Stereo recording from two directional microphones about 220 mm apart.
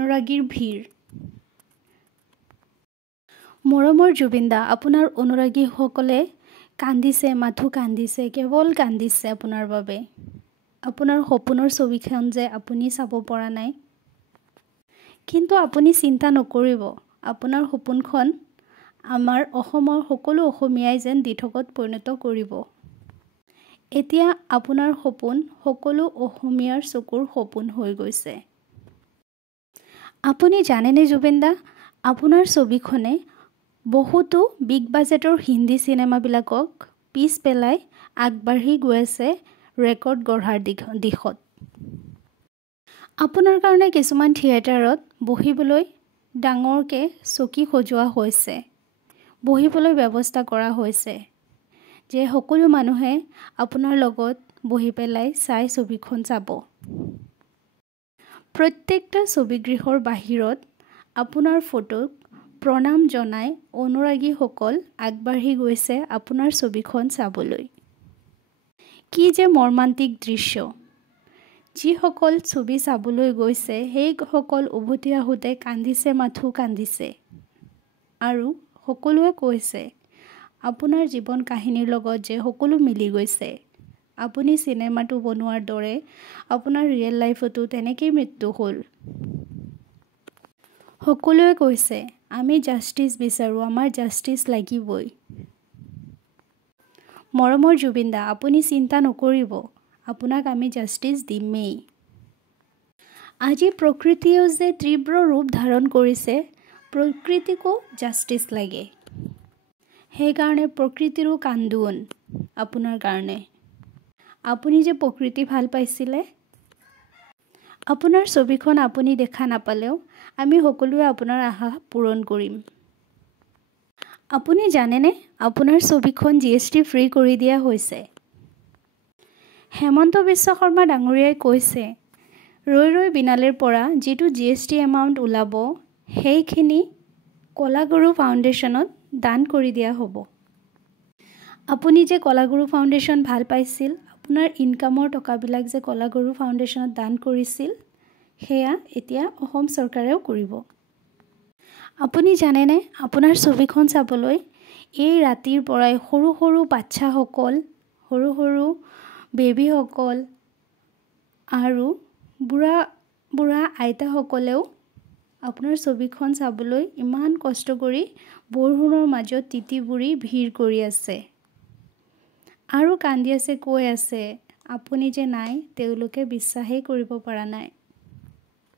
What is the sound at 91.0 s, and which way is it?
A woman's voice, 45° right (ahead or behind).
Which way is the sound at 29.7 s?
45° right (ahead or behind).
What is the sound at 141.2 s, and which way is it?
Speech, 40° right (ahead or behind).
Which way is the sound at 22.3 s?
40° right (ahead or behind).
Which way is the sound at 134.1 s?
40° right (ahead or behind).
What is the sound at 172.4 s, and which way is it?
A woman's voice, 40° right (ahead or behind).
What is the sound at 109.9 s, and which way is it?
A woman's voice, 45° right (ahead or behind).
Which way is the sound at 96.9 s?
35° right (ahead or behind).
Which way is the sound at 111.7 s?
40° right (ahead or behind).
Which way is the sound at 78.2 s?
40° right (ahead or behind).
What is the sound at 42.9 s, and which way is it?
A woman's voice, 50° right (ahead or behind).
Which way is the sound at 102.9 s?
40° right (ahead or behind).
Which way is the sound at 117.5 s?
40° right (ahead or behind).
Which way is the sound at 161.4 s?
45° right (ahead or behind).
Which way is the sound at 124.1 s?
40° right (ahead or behind).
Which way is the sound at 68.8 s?
45° right (ahead or behind).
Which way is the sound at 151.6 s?
45° right (ahead or behind).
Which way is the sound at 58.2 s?
45° right (ahead or behind).